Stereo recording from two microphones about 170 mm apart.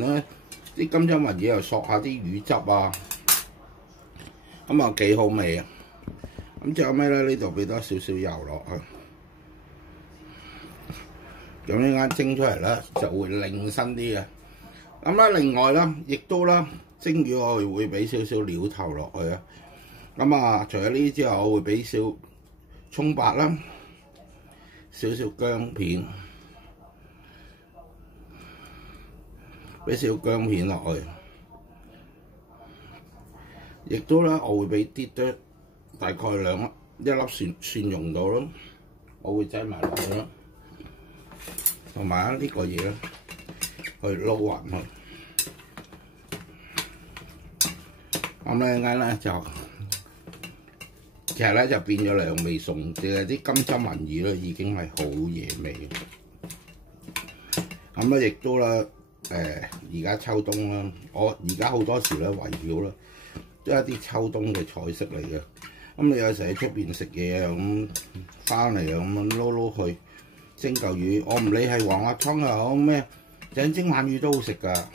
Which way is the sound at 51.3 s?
60° right (ahead or behind).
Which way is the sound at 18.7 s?
55° right (ahead or behind).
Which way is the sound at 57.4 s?
55° right (ahead or behind).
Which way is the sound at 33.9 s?
55° right (ahead or behind).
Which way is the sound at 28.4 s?
60° right (ahead or behind).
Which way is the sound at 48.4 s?
55° right (ahead or behind).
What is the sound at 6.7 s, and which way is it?
Speech, 65° right (ahead or behind).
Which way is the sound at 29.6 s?
60° right (ahead or behind).